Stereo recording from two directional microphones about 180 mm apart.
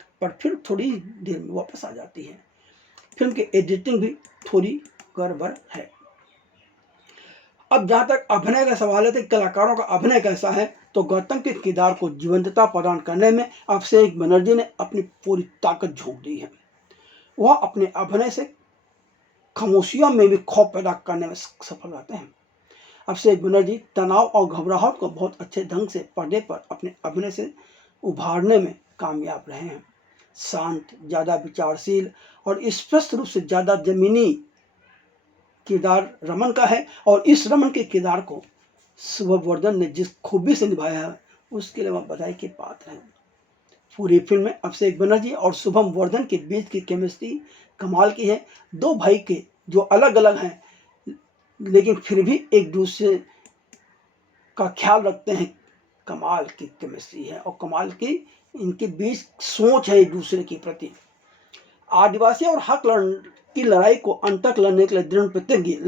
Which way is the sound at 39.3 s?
30° right (ahead or behind).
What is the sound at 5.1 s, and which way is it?
Speech, 35° right (ahead or behind).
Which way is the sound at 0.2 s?
40° right (ahead or behind).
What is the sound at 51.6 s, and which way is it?
Speech, 25° right (ahead or behind).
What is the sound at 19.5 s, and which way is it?
Speech, 20° right (ahead or behind).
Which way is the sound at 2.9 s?
40° right (ahead or behind).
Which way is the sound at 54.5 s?
25° right (ahead or behind).